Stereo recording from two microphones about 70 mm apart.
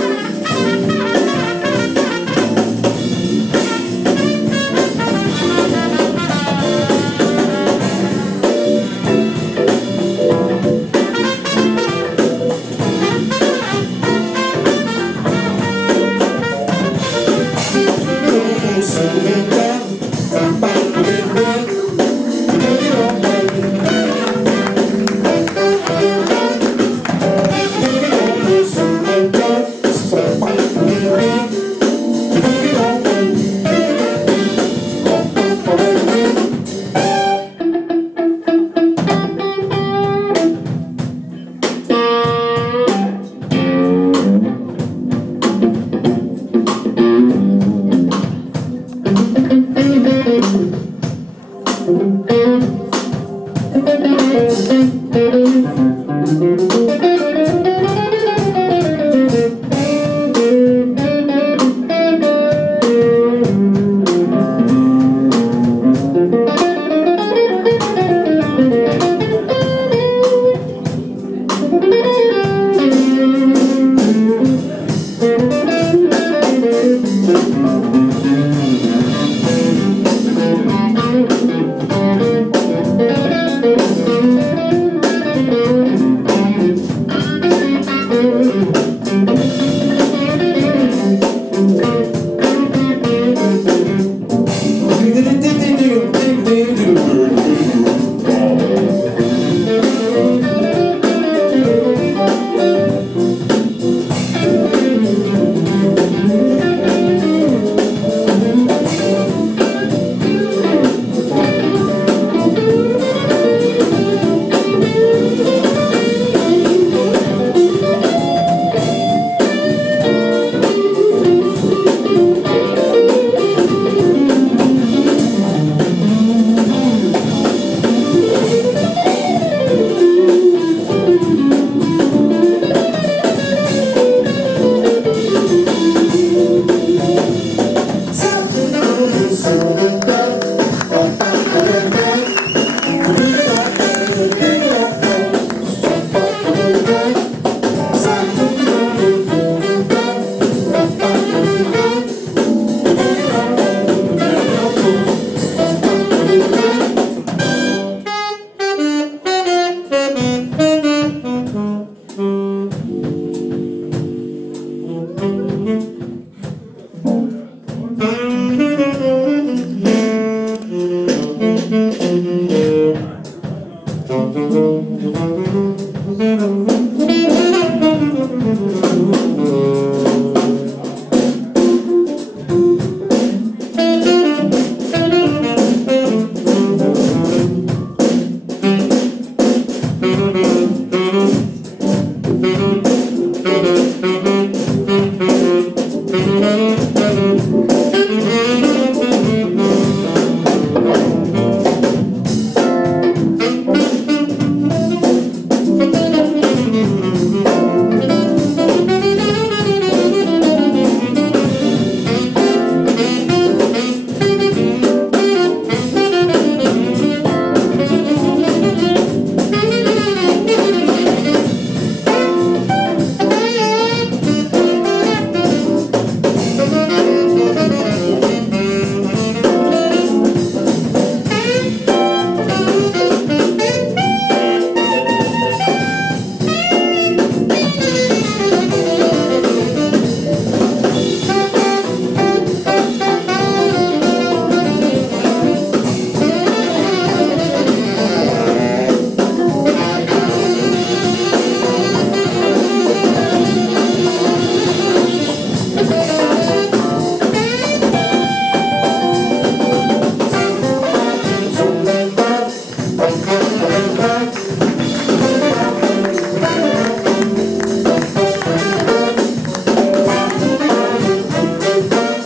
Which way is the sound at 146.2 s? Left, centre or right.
Centre.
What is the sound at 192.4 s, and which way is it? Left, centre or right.
Music, right.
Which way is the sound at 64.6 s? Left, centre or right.
Centre.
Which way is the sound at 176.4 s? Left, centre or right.
Centre.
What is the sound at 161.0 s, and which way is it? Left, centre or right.
Saxophone, right.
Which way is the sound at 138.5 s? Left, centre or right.
Right.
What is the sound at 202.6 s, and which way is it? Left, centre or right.
Music, centre.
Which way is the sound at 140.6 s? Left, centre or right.
Right.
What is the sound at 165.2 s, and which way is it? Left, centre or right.
Music, centre.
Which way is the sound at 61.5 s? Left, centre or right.
Centre.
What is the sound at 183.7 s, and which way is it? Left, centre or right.
Music, centre.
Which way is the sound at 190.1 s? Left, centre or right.
Right.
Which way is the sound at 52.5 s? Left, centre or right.
Centre.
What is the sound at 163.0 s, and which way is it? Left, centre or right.
Music, centre.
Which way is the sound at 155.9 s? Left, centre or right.
Centre.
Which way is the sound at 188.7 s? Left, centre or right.
Centre.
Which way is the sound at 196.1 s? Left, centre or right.
Right.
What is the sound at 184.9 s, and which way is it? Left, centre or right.
Music, right.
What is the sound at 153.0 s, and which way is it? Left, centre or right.
Music, right.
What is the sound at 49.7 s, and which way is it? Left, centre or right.
Music, right.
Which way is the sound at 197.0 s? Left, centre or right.
Right.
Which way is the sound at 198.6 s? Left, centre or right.
Centre.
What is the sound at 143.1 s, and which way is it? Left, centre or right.
Music, left.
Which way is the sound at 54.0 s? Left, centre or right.
Centre.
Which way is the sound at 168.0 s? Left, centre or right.
Centre.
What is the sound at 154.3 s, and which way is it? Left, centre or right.
Music, centre.